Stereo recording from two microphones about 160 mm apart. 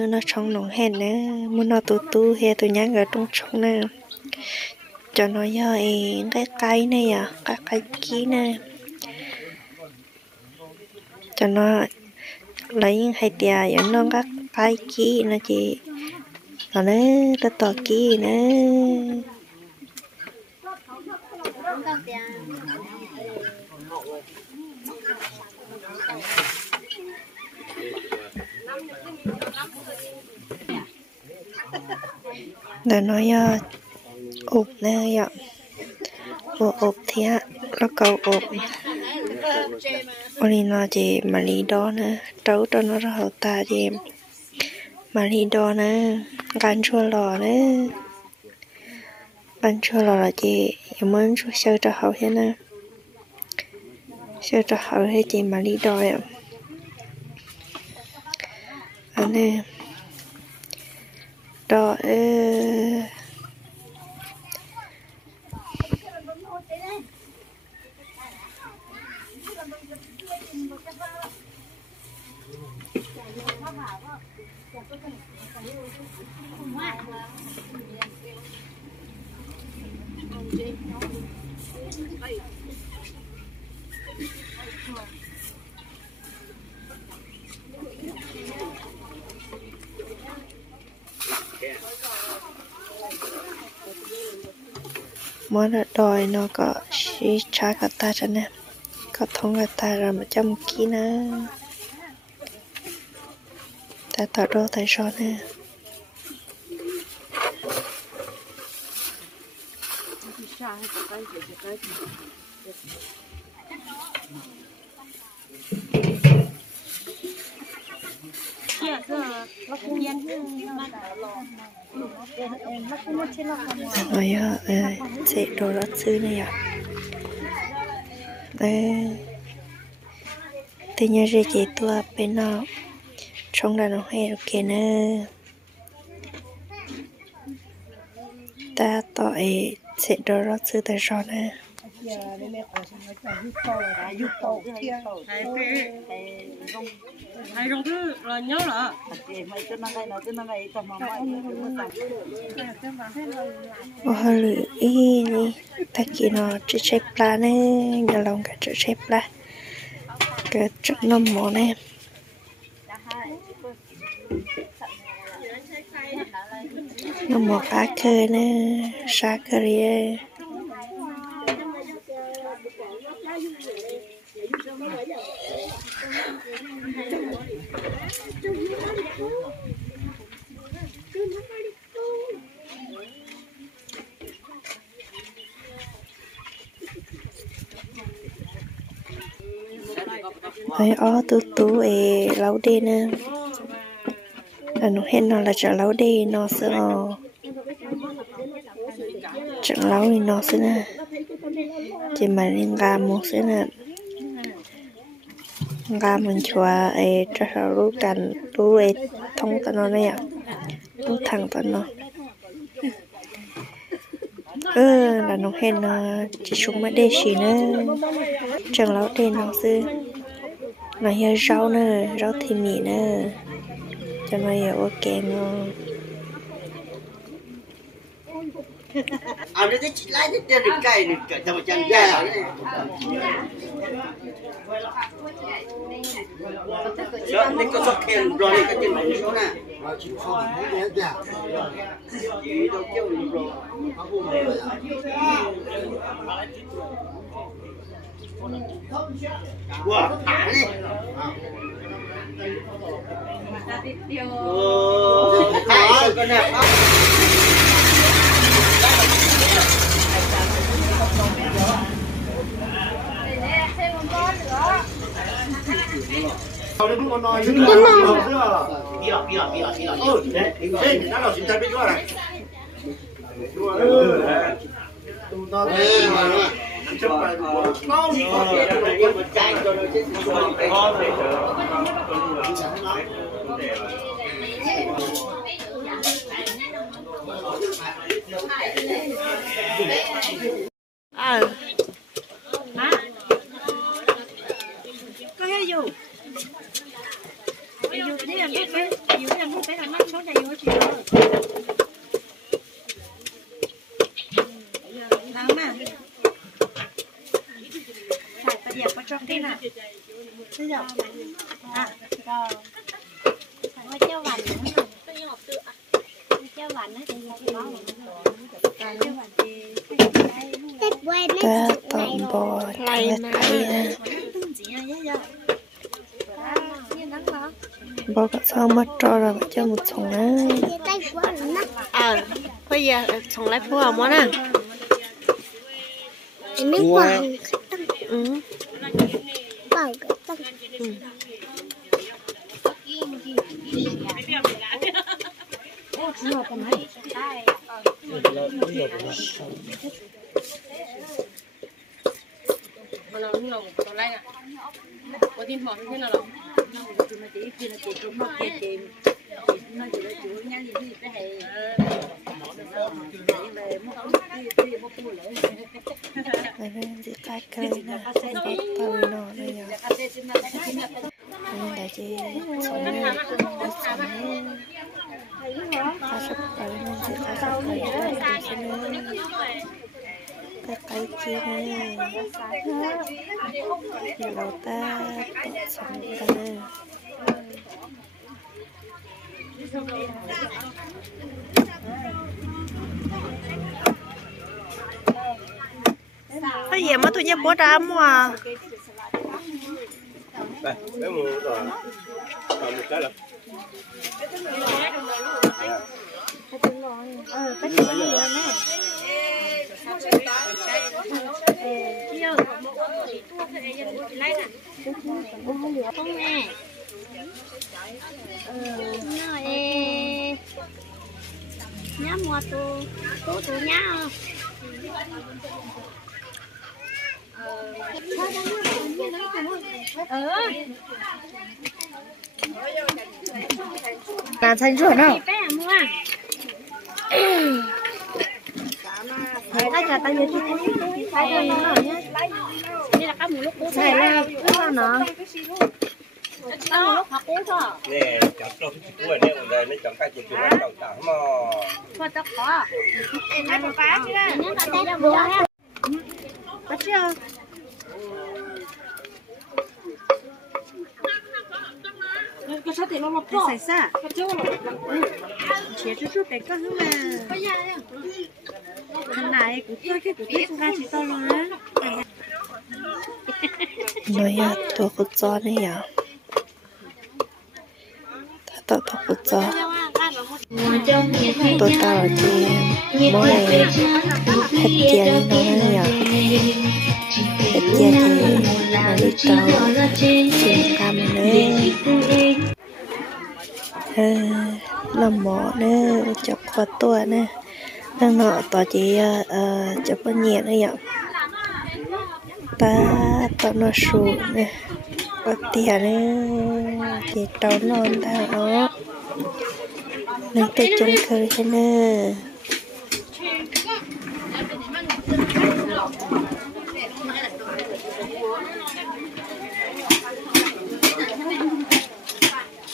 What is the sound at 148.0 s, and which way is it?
Speech, 25° right (ahead or behind).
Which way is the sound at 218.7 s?
Centre (ahead or behind).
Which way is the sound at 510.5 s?
Centre (ahead or behind).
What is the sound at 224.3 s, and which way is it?
Speech, centre (ahead or behind).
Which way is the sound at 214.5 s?
Centre (ahead or behind).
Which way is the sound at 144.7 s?
5° right (ahead or behind).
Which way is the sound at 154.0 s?
Centre (ahead or behind).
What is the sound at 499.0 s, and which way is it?
Speech, centre (ahead or behind).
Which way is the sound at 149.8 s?
Centre (ahead or behind).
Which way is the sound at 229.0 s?
5° left (ahead or behind).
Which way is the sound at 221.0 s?
Centre (ahead or behind).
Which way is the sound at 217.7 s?
55° left (ahead or behind).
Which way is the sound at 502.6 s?
Centre (ahead or behind).